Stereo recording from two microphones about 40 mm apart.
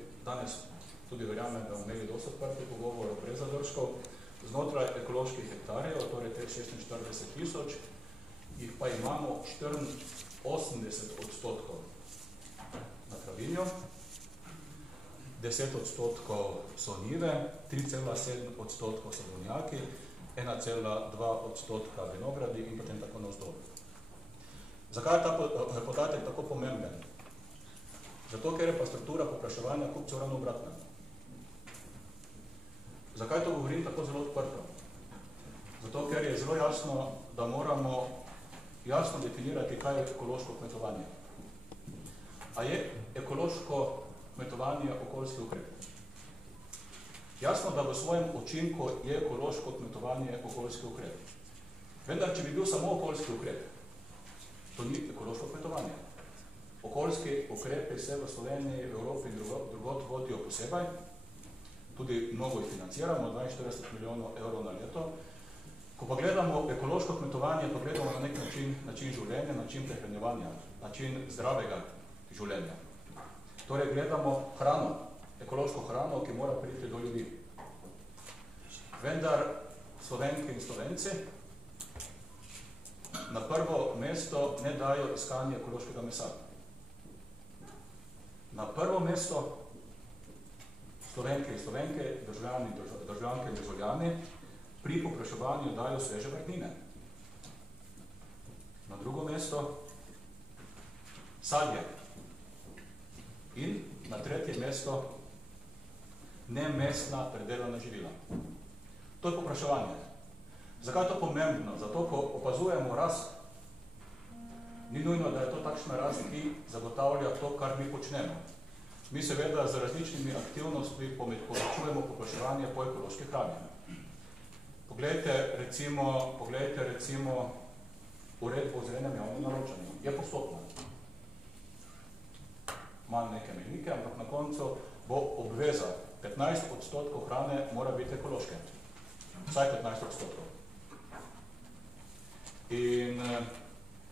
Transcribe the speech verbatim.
Danes tudi verjamem, da bomo imeli dosti odprtih pogovorov brez zadržkov. Znotraj ekoloških hektarjev, torej teh šestinštirideset tisoč, jih pa imamo štiriinosemdeset odstotkov na travinjo, deset odstotkov so njive, tri cela sedem odstotkov so vonjaki, ena cela dva odstotka vinogradi in potem tako navzdol. Zakaj je ta podatek tako pomemben? Zato, ker je pa struktura povpraševanja kupcev ravno obratna. Zakaj to govorim tako zelo odprto? Zato, ker je zelo jasno, da moramo jasno definirati, kaj je ekološko kmetovanje. A je ekološko kmetovanje okoljski ukrep? Jasno, da v svojem učinku je ekološko kmetovanje okoljski ukrep. Vendar, če bi bil samo okoljski ukrep, to ni ekološko kmetovanje. Okoljski ukrepi se v Sloveniji, v Evropi in drugod vodijo posebej, tudi mnogo jih financiramo, dvainštirideset milijonov evrov na leto. Ko pa gledamo ekološko kmetovanje, pa gledamo na nek način, način življenja, način prehranjevanja, način zdravega življenja. Torej gledamo hrano, ekološko hrano, ki mora priti do ljudi. Vendar Slovenke in Slovenci na prvo mesto ne dajo iskanje ekološkega mesa. Na prvo mesto Slovenke in Slovenke, državljani, državljanke in državljani pri povpraševanju dajo sveže vrtnine. Na drugo mesto sadje. In na tretje mesto nemestna predelana živila. To je povpraševanje. Zakaj je to pomembno? Zato, ko opazujemo rast, ni nujno, da je to takšna rast, ki zagotavlja to, kar mi počnemo. Mi seveda z različnimi aktivnostmi povečujemo povpraševanje po ekološki hrani. Poglejte recimo, poglejte recimo uredbo o zelenem javnem naročanju. Je postopna. Manj neke mejnike, ampak na koncu bo obveza. petnajst odstotkov hrane mora biti ekološke. Vsaj petnajst odstotkov. In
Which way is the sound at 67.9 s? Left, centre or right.
Right.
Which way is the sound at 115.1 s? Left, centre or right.
Centre.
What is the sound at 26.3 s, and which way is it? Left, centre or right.
A man's voice, centre.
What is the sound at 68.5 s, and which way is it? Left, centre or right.
Speech, centre.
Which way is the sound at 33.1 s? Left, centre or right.
Centre.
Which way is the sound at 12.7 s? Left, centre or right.
Centre.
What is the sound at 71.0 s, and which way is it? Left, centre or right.
Speech, centre.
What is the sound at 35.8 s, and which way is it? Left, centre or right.
A man's voice, centre.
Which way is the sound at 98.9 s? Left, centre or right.
Centre.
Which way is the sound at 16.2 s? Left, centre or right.
Centre.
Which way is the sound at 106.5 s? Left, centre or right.
Centre.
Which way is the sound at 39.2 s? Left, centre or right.
Centre.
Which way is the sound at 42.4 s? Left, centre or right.
Right.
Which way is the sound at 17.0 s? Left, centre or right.
Centre.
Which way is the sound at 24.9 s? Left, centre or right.
Right.